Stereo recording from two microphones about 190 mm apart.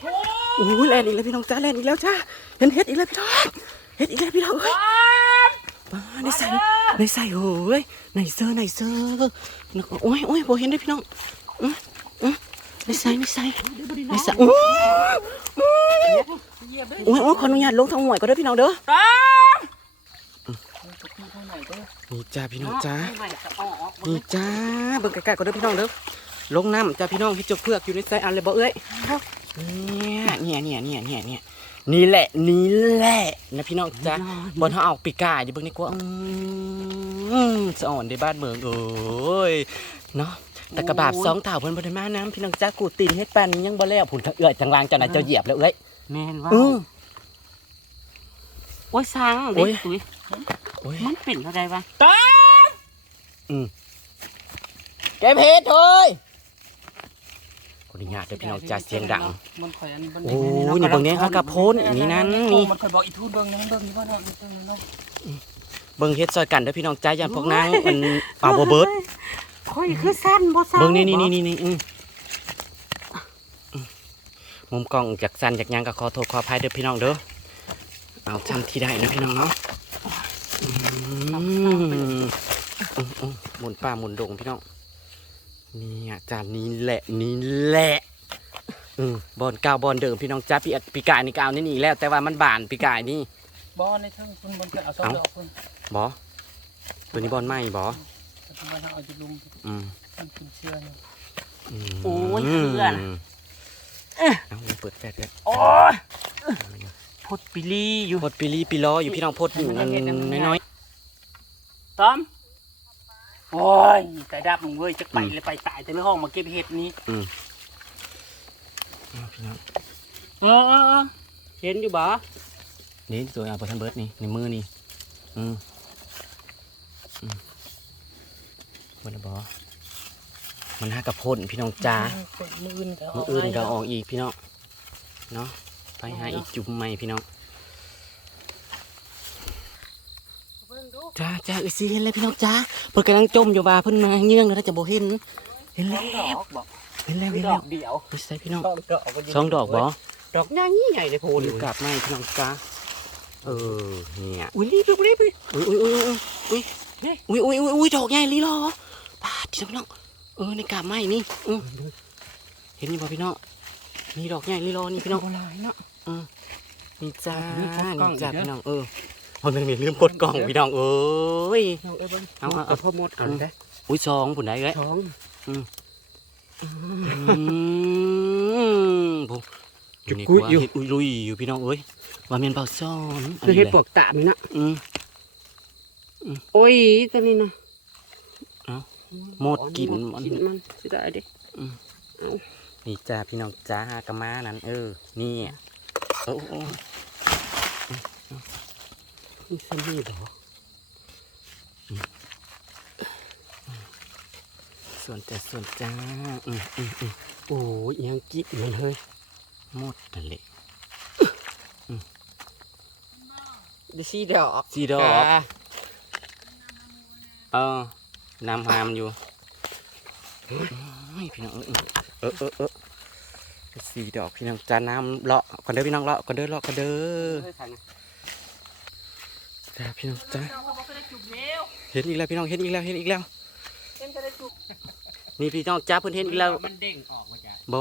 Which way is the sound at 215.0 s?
35° right (ahead or behind).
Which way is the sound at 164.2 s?
5° left (ahead or behind).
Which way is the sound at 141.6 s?
15° right (ahead or behind).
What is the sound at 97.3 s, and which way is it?
Speech, 10° right (ahead or behind).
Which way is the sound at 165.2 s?
40° right (ahead or behind).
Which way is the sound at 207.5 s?
60° right (ahead or behind).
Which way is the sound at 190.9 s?
50° right (ahead or behind).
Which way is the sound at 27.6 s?
5° left (ahead or behind).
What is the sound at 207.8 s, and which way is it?
Speech, 35° right (ahead or behind).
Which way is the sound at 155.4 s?
25° right (ahead or behind).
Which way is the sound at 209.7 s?
5° left (ahead or behind).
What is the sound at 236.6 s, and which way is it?
Cricket, 55° left (ahead or behind).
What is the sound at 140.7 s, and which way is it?
Cricket, 10° left (ahead or behind).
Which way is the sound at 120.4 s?
45° right (ahead or behind).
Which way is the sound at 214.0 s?
30° right (ahead or behind).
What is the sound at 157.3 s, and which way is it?
A man's voice, centre (ahead or behind).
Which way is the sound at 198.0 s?
15° right (ahead or behind).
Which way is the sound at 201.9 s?
Centre (ahead or behind).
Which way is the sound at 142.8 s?
25° right (ahead or behind).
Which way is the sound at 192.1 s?
50° right (ahead or behind).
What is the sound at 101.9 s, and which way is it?
Speech, centre (ahead or behind).